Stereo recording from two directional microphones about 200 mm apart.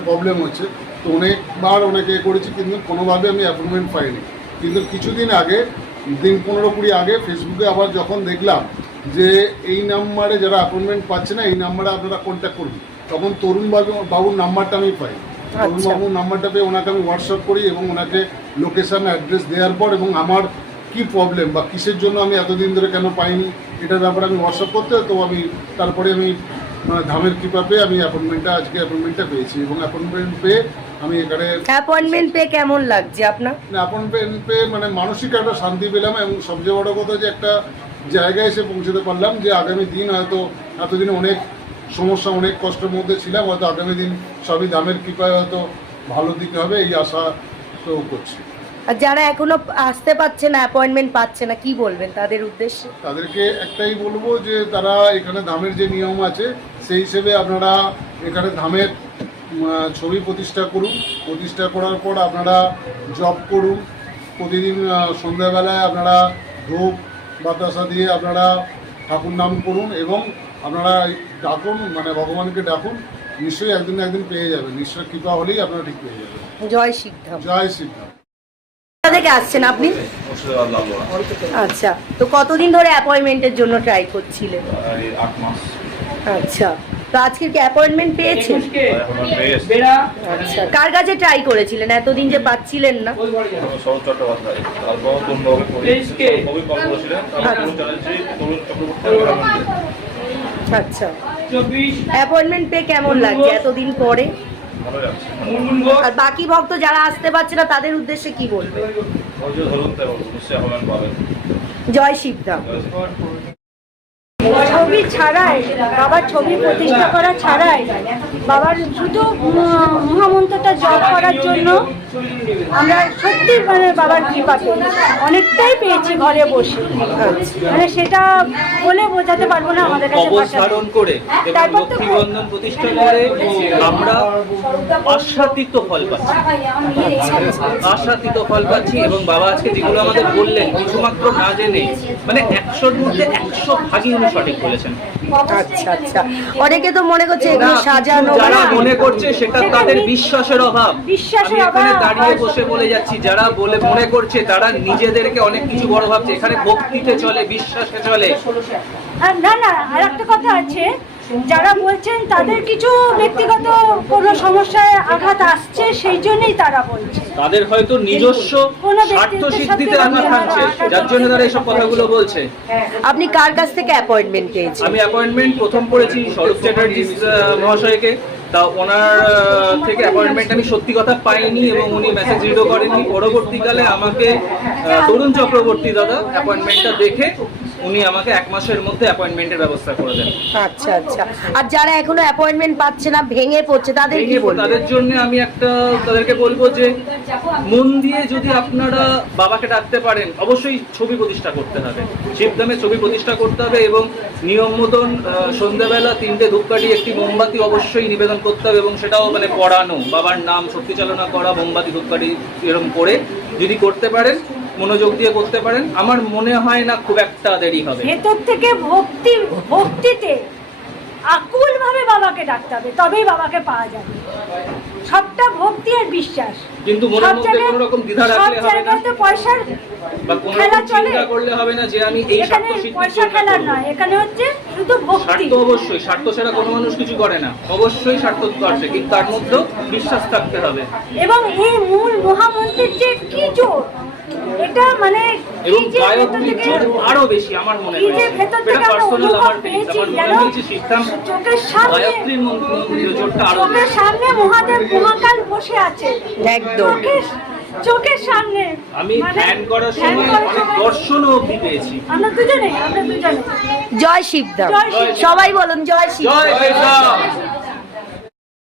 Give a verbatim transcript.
Problem হচ্ছে। তো অনেকবার অনেকে করেছি কিন্তু কোনোভাবে আমি অ্যাপয়েন্টমেন্ট পাইনি। কিন্তু কিছুদিন আগে, দিন পনেরো কুড়ি আগে ফেসবুকে আবার যখন দেখলাম যে এই নাম্বারে যারা অ্যাপয়েন্টমেন্ট পাচ্ছে না এই নাম্বারে আপনারা কন্ট্যাক্ট করুন, তখন তরুণ বাবু বাবুর নাম্বারটা আমি পাই। তরুণ বাবুর নাম্বারটা পেয়ে ওনাকে আমি হোয়াটসঅ্যাপ করি এবং ওনাকে লোকেশান অ্যাড্রেস দেওয়ার পর এবং আমার কী প্রবলেম বা কিসের জন্য আমি এতদিন ধরে কেন পাইনি এটার ব্যাপারে আমি হোয়াটসঅ্যাপ করতে, তো আমি তারপরে আমি ধামের কৃপা পেয়ে আমি অ্যাপয়েন্টমেন্টটা আজকে অ্যাপয়েন্টমেন্টটা পেয়েছি এবং অ্যাপয়েন্টমেন্ট পেয়ে আমি এখানে অ্যাপয়েন্টমেন্ট পেয়ে কেমন লাগছে আপনার? অ্যাপয়েন্টমেন্ট পেয়ে মানে মানসিক একটা শান্তি পেলাম এবং সবচেয়ে বড় কথা যে একটা জায়গায় এসে পৌঁছতে পারলাম যে আগামী দিন হয়তো এতদিন অনেক সমস্যা অনেক কষ্টের মধ্যে ছিলাম, হয়তো আগামী দিন সবই ধামের কৃপায় হয়তো ভালো দিতে হবে এই আশা তো করছি। আর যারা এখনো আসতে পারছে না, অ্যাপয়েন্টমেন্ট পাচ্ছে না, কি বলবেন তাদের উদ্দেশ্যে? তাদেরকে একটাই বলবো যে তারা এখানে ধামের যে নিয়ম আছে সেই হিসেবে আপনারা এখানে ধামের ছবি প্রতিষ্ঠা করুন। প্রতিষ্ঠা করার পর আপনারা জপ করুন। প্রতিদিন সন্ধ্যাবেলায় আপনারা ধূপ বাতাসা দিয়ে আপনারা ঠাকুর নাম করুন এবং আপনারা ডাকুন, মানে ভগবানকে ডাকুন। নিশ্চয়ই একদিন না একদিন পেয়ে যাবেন, ঈশ্বরের কৃপা হলেই আপনারা ঠিক পেয়ে যাবেন। জয় শিবধাম। জয় শিবধাম। থেকে আসছেন আপনি? আচ্ছা, তো কতদিন ধরে অ্যাপয়েন্টমেন্টের জন্য ট্রাই করছিলেন? আট মাস। আচ্ছা, তো আজকে কি অ্যাপয়েন্টমেন্ট পেয়েছেন? আচ্ছা, কার কাছে ট্রাই করেছিলেন এতদিন যে পাচ্ছিলেন না? আচ্ছা, অ্যাপয়েন্টমেন্ট পেয়ে কেমন লাগছে এতদিন পরে? আর বাকি ভক্ত যারা আসতে পারছে না তাদের উদ্দেশ্যে কি বলবে? জয় শিবধাম। ছবি ছাড়াই, বাবার ছবি প্রতিষ্ঠা করা ছাড়াই বাবার শুধু মহামন্ত্রটা জপ করার জন্য আমরা সত্যি মানে বাবার কৃপা পেয়েছি, অনেকটাই পেয়েছি ঘরে বসে, মানে সেটা বলে বোঝাতে পারবো না আমাদের কাছে। অবধারণ করে তারপর তো বন্ধন প্রতিষ্ঠা করে আমরা আশাতীত ফল পাচ্ছি, আশাতীত ফল পাচ্ছি এবং বাবা আজকে যেগুলো আমাদের বললেন কিছুমাত্র না জেনে মানে একশোর মধ্যে একশো ভাগই উনি সঠিক বলেছেন। আচ্ছা আচ্ছা, অনেকে তো মনে করছে এগুলো সাজানো, যারা মনে করছে সেটা তাদের বিশ্বাসের অভাব। বিশ্বাসের অভাব দাঁড়িয়ে বসে বলে যাচ্ছি, যারা বলে মনে করছে তারা নিজেদেরকে অনেক কিছু বড় ভাবছে। এখানে ভক্তিতে চলে, বিশ্বাসে চলে। না না, আর একটা কথা আছে, যারা বলছেন তাদের কিছু ব্যক্তিগত কোনো সমস্যায় আঘাত আসছে সেই জন্যই তারা বলছে, তাদের হয়তো নিজস্ব স্বার্থ সিদ্ধিতে আঘাত আসছে যার জন্য তারা এইসব কথাগুলো বলছে। আপনি কার কাছ থেকে অ্যাপয়েন্টমেন্ট পেয়েছেন? আমি অ্যাপয়েন্টমেন্ট প্রথম পড়েছি স্বরূপ চ্যাটার্জি মহাশয়কে, তা ওনার থেকে অ্যাপয়েন্টমেন্ট আমি সত্যি কথা পাইনি এবং উনি মেসেজ রিডও করেননি। পরবর্তীকালে আমাকে তরুণ চক্রবর্তী দাদা অ্যাপয়েন্টমেন্টটা দেখে উনি আমাকে এক মাসের মধ্যে অ্যাপয়েন্টমেন্টের ব্যবস্থা করে দেন। আচ্ছা আচ্ছা, আর যারা এখনো অ্যাপয়েন্টমেন্ট পাচ্ছে না, ভেঙে পড়ছে, তাদের কি বলবো? তাদের জন্য আমি একটা তাদেরকে বলবো যে মন দিয়ে যদি আপনারা বাবাকে ডাকতে পারেন, অবশ্যই ছবি প্রতিষ্ঠা করতে হবে, শিবধামে ছবি প্রতিষ্ঠা করতে হবে এবং নিয়ম মতন সন্ধ্যাবেলা তিনটে ধূপকাঠি একটি মোমবাতি অবশ্যই নিবেদন করতে হবে এবং সেটাও মানে পড়ানো, বাবার নাম শক্তি চালনা করা, মোমবাতি ধূপকাঠি এরকম করে যদি করতে পারেন, মনোযোগ দিয়ে করতে পারেন, আমার মনে হয় না খুব একটা দেরি হবে। ভেতর থেকে ভক্তি ভক্তিতে আকুল ভাবে বাবাকে ডাকতে হবে, তবেই বাবাকে পাওয়া যাবে। সবটা ভক্তি আর বিশ্বাস, কিন্তু মনের মধ্যে কোনো রকম দ্বিধা রাখলে হবে না, পয়সার বা কোনো চিন্তা করলে হবে না যে আমি এই স্বার্থ সিদ্ধির পয়সা খেলা নয়, এখানে হচ্ছে শুধু ভক্তি। স্বার্থ অবশ্যই, স্বার্থ ছাড়া কোনো মানুষ কিছু করে না, অবশ্যই স্বার্থ আছে, কিন্তু তার মধ্যেও বিশ্বাস থাকতে হবে এবং এই মূল মহামন্ত্রের যে কি জোর, এটা মানে এবং গায়ত্রীর জোর আরো বেশি আমার মনে হয়। এটা পার্সোনাল আমার পেয়েছি, আমার মনে হচ্ছে শিবধাম গায়ত্রীর মন্ত্রের জোরটা আরো বেশি। চোখের সামনে মহাদেব মহাকাল বসে আছে, একদম চোখের সামনে। আমি ধ্যান করার সময় অনেক দর্শনও অবধি পেয়েছি। আমরা দুজনে আমরা দুজনে জয় শিবধাম, সবাই বলুন জয় শিবধাম।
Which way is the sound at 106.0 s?
15° right (ahead or behind).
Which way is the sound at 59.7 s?
10° left (ahead or behind).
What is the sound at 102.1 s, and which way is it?
A woman's voice, 15° right (ahead or behind).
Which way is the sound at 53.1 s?
10° left (ahead or behind).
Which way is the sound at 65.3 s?
10° left (ahead or behind).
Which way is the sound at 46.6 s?
15° left (ahead or behind).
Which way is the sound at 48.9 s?
15° right (ahead or behind).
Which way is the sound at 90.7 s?
10° right (ahead or behind).